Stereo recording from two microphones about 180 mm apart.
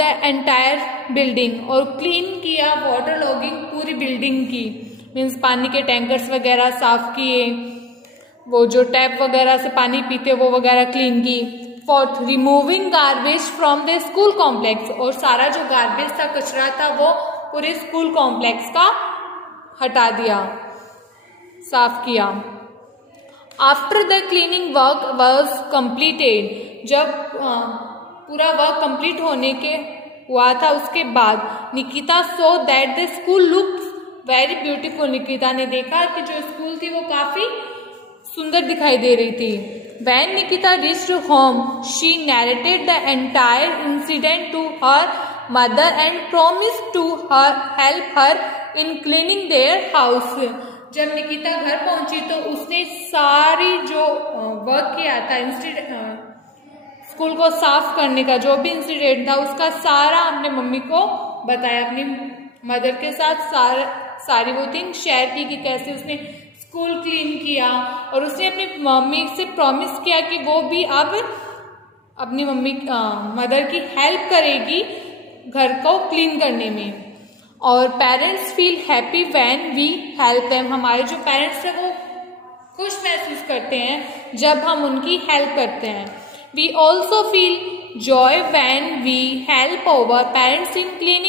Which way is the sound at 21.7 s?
25° left (ahead or behind).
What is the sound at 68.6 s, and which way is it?
A woman's voice, 35° left (ahead or behind).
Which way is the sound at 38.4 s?
30° left (ahead or behind).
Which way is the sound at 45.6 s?
20° left (ahead or behind).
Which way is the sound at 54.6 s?
50° left (ahead or behind).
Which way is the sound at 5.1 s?
30° left (ahead or behind).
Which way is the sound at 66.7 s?
45° left (ahead or behind).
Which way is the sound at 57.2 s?
35° left (ahead or behind).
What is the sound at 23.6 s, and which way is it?
A woman's voice, 20° left (ahead or behind).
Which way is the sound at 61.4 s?
45° left (ahead or behind).